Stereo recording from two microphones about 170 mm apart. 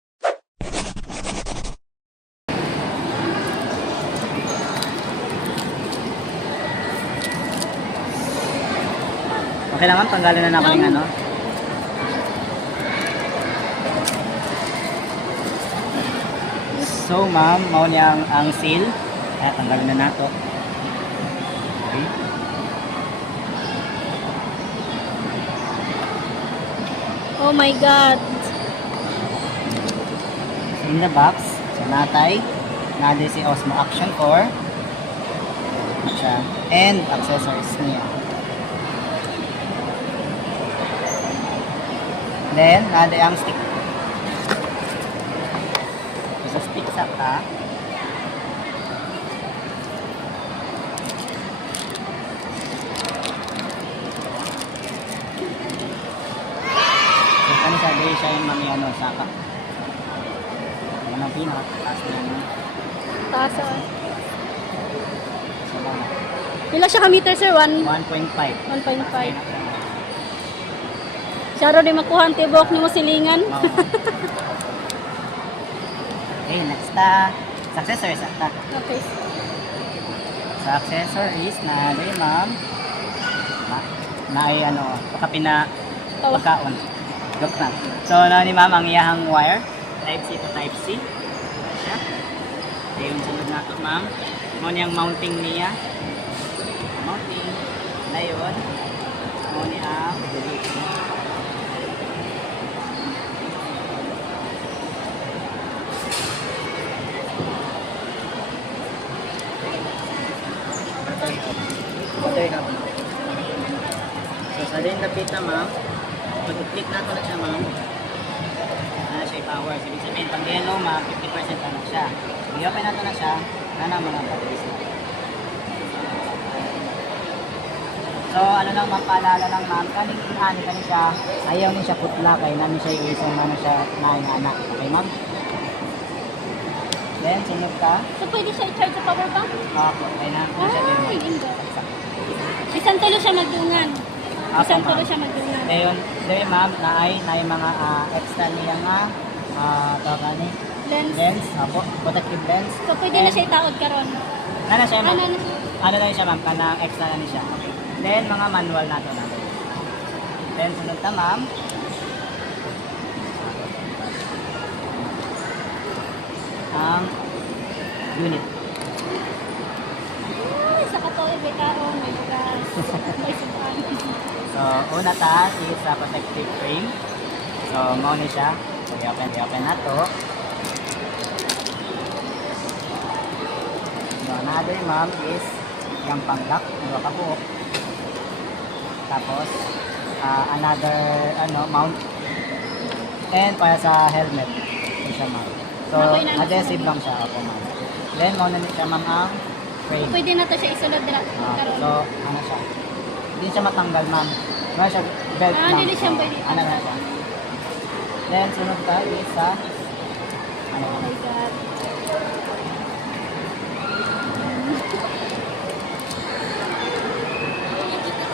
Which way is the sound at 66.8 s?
20° left (ahead or behind).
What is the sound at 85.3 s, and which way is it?
Speech, centre (ahead or behind).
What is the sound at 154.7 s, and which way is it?
Speech, 25° left (ahead or behind).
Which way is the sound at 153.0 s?
50° right (ahead or behind).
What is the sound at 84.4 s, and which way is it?
Speech, 20° left (ahead or behind).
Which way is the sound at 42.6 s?
55° left (ahead or behind).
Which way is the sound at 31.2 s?
25° left (ahead or behind).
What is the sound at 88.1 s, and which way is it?
Speech, 10° left (ahead or behind).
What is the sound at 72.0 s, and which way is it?
Speech, 10° left (ahead or behind).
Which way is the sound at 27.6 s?
40° left (ahead or behind).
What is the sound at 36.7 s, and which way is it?
A man's voice, 50° left (ahead or behind).